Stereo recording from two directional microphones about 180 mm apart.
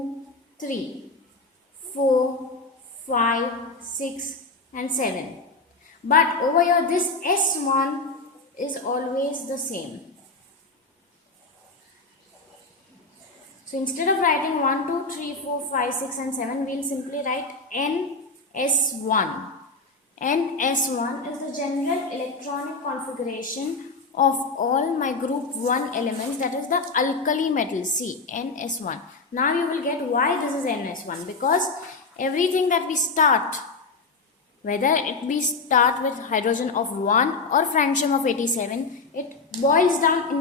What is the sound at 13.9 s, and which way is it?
A woman's voice, 50° left (ahead or behind).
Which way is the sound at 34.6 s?
45° left (ahead or behind).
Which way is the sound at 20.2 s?
45° left (ahead or behind).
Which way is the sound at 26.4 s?
45° left (ahead or behind).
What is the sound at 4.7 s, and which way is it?
A woman's voice, 45° left (ahead or behind).